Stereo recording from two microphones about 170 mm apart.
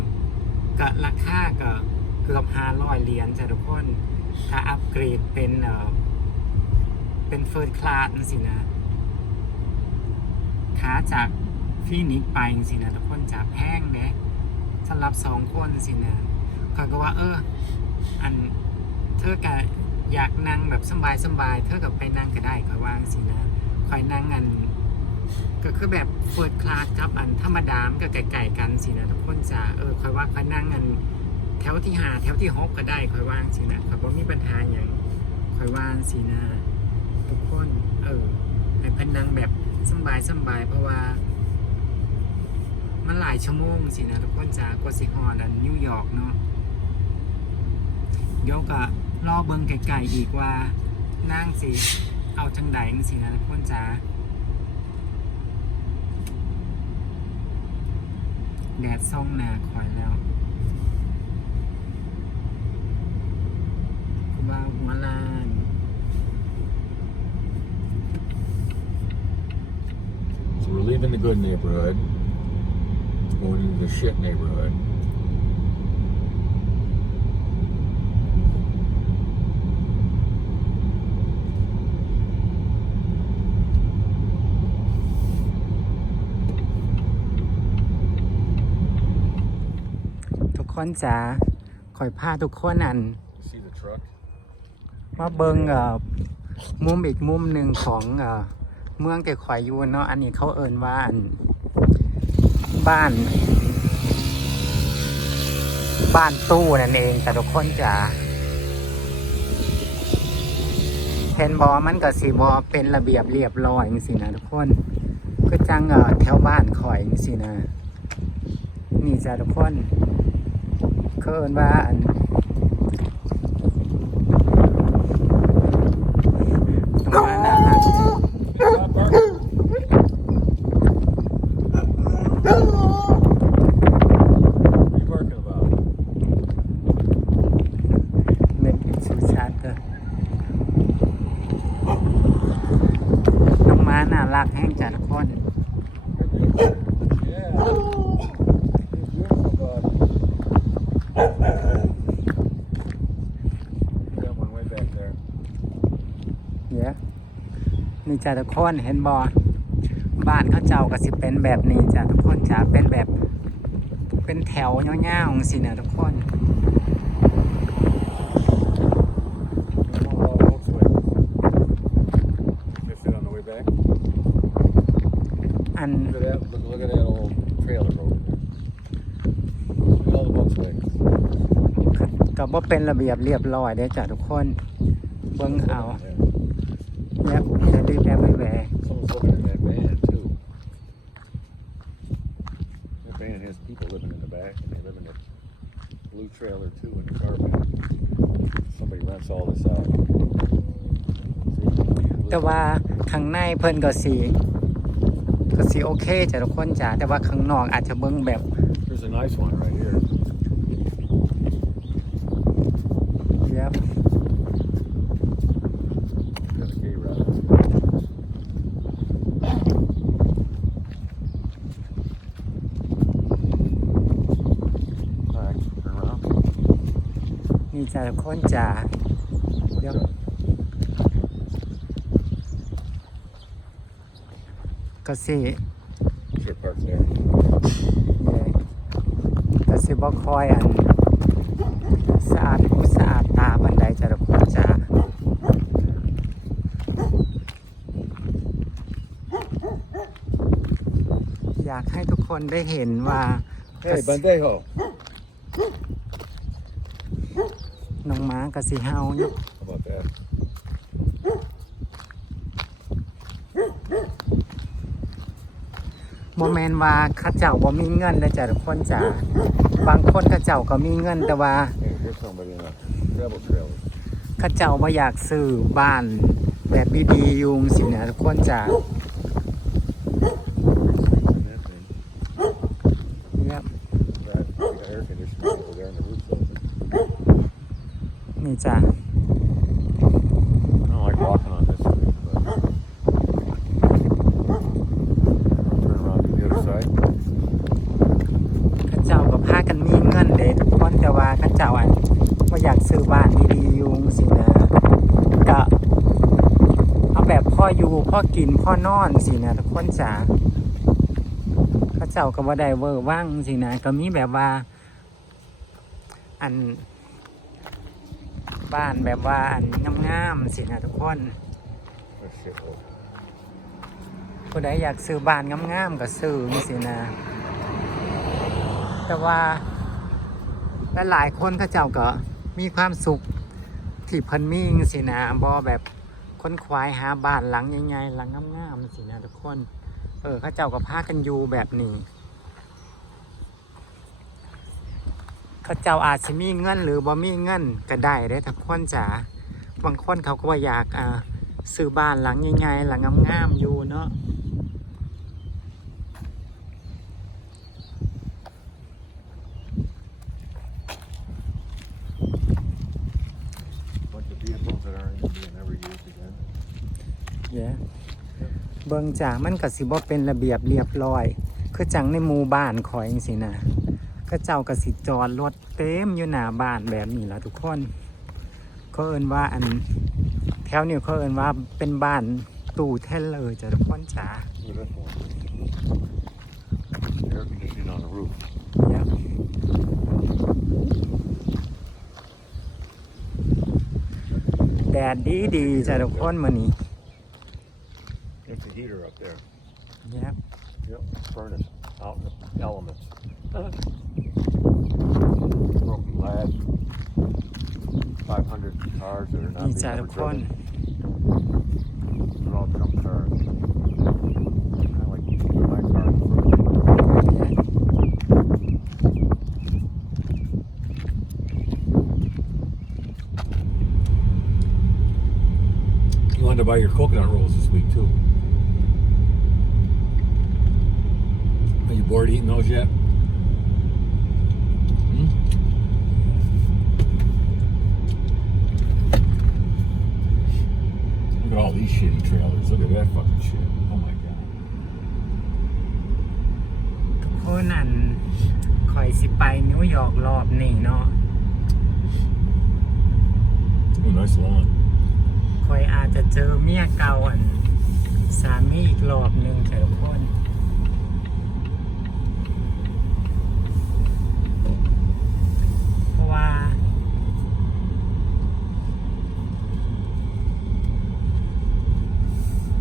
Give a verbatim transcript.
ก็ราคาก็เกือบห้าร้อยเหรียญจ้ะทุกคนถ้าอัปเกรดเป็นเอ่อเป็นเฟิร์สคลาสนั่นสินะขาจากฟีนิกซ์ไปสินะทุกคนจะแพงนะสำหรับสองคนสินะเขาก็ว่าเอออันเธอก็อยากนั่งแบบสบายสบายเธอกับไปนั่งก็ได้ก็ว่างสินะคอยนั่งอันก็คือแบบเฟิร์สคลาสครับอันธรรมดามก็ไก่ๆกันสินะทุกคนจะเออคอยว่าคอยนั่งอันแถวที่ห้าแถวที่หกก็ได้คอยว่างสินะคอยว่ามีปัญหาอย่างคอยว่างสินะทุกคนเออให้เพิ่นนั่งแบบสบายสบายเพราะว่ามันหลายชั่วโมงสินะทุกคนจะกว่าสิฮอดอันนิวยอร์กเนาะเดี๋ยวก็รอเบิ่งไกลๆอีกว่านั่งสิเอาจังไดจังสินะทุกคนจะแดดส่องหน้าคอยแล้วคือว่าหัวลานSo we're leaving the good neighborhood, going into the shit neighborhood.ทุกคนจะคอยพาทุกคนอันมาเบิ่งเอ่อมุมอีกมุมหนึ่งของเอ่อเมืองแต่ข่อยอยู่เนาะอันนี้เขาเอิ้นว่าบ้านบ้านตู้นั่นเองแต่ทุกคนจะเห็นบ่มันก็สิบ่เป็นระเบียบเรียบร้อยจังซี่นะทุกคนก็จังเอ่อแถวบ้านข่อยจังซี่นะนี่จ้ะทุกคนเขาเอิ้นว่าอันว่าน่ารักรักแห้งจ้ะทุกคนนี่จ้ะทุกคนเห็นบอบ้านเขาเจ้าก็สิเป็นแบบนี้จ้ะทุกคนจะเป็นแบบเป็นแถวเงี้ยวๆสินะทุกคนอัน look at that look at that old trailer over there all the boats there ก็บ่เป็นระเบียบเรียบร้อยเด้อจ้ะทุกคนเบิ่งเอาแล้วจะได้แบบไม่แหวก Someone's living in that van too that van has people living in the back and they live in a blue trailer too in the car van somebody rents all this out แต่ว่าข้างในเพิ่นก็สิก็สิโอเคจ้ะทุกคนจ้ะแต่ว่าข้างนอกอาจจะเบิ่งแบบ There's a nice one right here. Yep. There's a gate route. All right, turn around. นี่จ้ะทุกคนจ้ะเดี๋ยวก็สิก็สิบ่คอยอันสะอาดหูสะอาดตาบันไดจ้ะทุกคนจ้ะอยากให้ทุกคนได้เห็นว่าเฮ้ยบันไดโห น้องหมากระสีเฮาเนาะโมเมนต์ว่าข้าเจ้าบ่มีเงินนะจ๊ะทุกคนจ้ะบางคนข้าเจ้าก็มีเงินแต่ว่าข้าเจ้าบ่อยากซื้อบ้านแบบดีๆอยู่สินะทุกคนจ้ะนี่จ้ะซื้อบ้านดีๆอยู่สินะก็เอาแบบพ่ออยู่พ่อกินพ่อนอนสินะทุกคนจ๋าข้าเจ้าก็บ่ได้เวอร์ว่างสินะก็มีแบบว่าอันบ้านแบบว่าอันงามๆสินะทุกคนผู้ใดอยากซื้อบ้านงามๆก็ซื้อสินะแต่ว่าหลายๆคนข้าเจ้าก็มีความสุขที่เพิ่นมีสินะบ่แบบค้นควายหาบ้านหลังใหญ่ๆหลังงามๆสินะทุกคนเออเขาเจ้าก็พากันอยู่แบบนี้เขาเจ้าอาจจะมีเงินหรือบ่มีเงินก็ได้เด้ทุกคนจ๋าบางคนเขาก็ว่าอยากอ่าซื้อบ้านหลังใหญ่ๆหลังงามๆอยู่เนาะเบิ่งจากมันก็สิบ่เป็นระเบียบเรียบร้อยคือจังในหมู่บ้านคอยจังซี่นะก็เจ้าก็สิจอดรถเต็มอยู่หน้าบ้านแบบนี้ล่ะทุกคนเขาเอิ้นว่าอันแถวนี้เขาเอิ้นว่าเป็นบ้านตู้เทเลอร์จ้ะทุกคนจ๋าแดดดีดีจ้ะทุกคนมื้อนี้It's a heater up there. Yep. Yep. Furnace out in the elements. Broken glass. Five hundred cars that are not being ever driven. They're all junk cars. Kind of like my car. You wanted to buy your coconut rolls this week too.Are you bored eating those yet? Hmm? Look at all these shitty trailers. Look at that fucking shit. Oh my god. ทุกคนนั่นคอยสิไปนิวยอร์กรอบนี้เนาะ Oh, nice lawn. คอยอาจจะเจอเมียเก่าอันสามีอีกรอบนึงค่ะทุกคน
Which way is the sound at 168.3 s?
40° left (ahead or behind).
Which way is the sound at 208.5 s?
Centre (ahead or behind).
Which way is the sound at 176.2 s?
30° right (ahead or behind).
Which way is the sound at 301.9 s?
10° right (ahead or behind).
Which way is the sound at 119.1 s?
15° left (ahead or behind).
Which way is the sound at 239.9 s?
15° left (ahead or behind).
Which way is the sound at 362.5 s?
10° right (ahead or behind).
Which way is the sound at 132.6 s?
15° right (ahead or behind).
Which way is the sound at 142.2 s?
40° left (ahead or behind).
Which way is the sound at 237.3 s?
Centre (ahead or behind).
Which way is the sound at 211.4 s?
15° right (ahead or behind).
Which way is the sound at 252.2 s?
20° left (ahead or behind).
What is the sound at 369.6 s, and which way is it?
Speech, 20° left (ahead or behind).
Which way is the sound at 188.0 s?
10° left (ahead or behind).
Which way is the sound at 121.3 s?
20° left (ahead or behind).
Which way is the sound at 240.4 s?
15° left (ahead or behind).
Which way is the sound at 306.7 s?
5° right (ahead or behind).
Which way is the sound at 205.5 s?
20° left (ahead or behind).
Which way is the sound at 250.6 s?
15° right (ahead or behind).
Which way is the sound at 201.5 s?
25° right (ahead or behind).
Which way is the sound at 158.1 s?
15° left (ahead or behind).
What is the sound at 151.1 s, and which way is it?
Dog, 35° right (ahead or behind).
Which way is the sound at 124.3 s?
Centre (ahead or behind).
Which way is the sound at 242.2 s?
20° left (ahead or behind).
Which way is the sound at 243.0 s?
20° left (ahead or behind).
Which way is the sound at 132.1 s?
Centre (ahead or behind).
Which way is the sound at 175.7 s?
10° left (ahead or behind).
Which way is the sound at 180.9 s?
5° right (ahead or behind).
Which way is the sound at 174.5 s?
Centre (ahead or behind).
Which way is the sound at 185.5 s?
10° left (ahead or behind).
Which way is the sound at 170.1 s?
15° right (ahead or behind).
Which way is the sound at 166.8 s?
70° left (ahead or behind).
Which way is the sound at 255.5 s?
25° right (ahead or behind).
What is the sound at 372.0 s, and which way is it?
Speech, 5° left (ahead or behind).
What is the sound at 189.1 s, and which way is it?
Boat, 25° right (ahead or behind).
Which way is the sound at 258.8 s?
15° left (ahead or behind).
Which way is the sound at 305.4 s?
10° left (ahead or behind).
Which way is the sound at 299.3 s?
15° left (ahead or behind).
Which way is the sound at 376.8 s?
10° right (ahead or behind).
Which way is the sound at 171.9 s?
Centre (ahead or behind).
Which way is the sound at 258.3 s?
15° left (ahead or behind).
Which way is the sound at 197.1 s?
20° right (ahead or behind).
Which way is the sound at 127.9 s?
5° left (ahead or behind).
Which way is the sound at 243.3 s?
20° left (ahead or behind).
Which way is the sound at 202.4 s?
10° left (ahead or behind).